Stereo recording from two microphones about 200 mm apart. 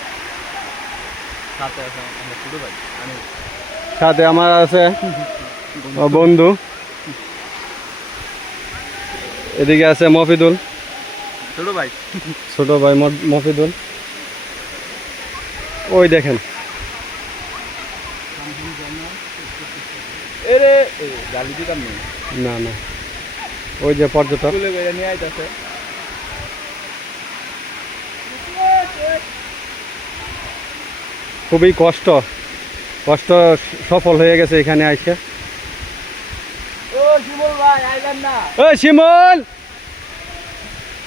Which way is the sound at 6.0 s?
10° right (ahead or behind).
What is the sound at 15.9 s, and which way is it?
Speech, 5° right (ahead or behind).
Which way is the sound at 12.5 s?
25° right (ahead or behind).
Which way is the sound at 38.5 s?
5° right (ahead or behind).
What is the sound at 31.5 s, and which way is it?
Speech, 5° right (ahead or behind).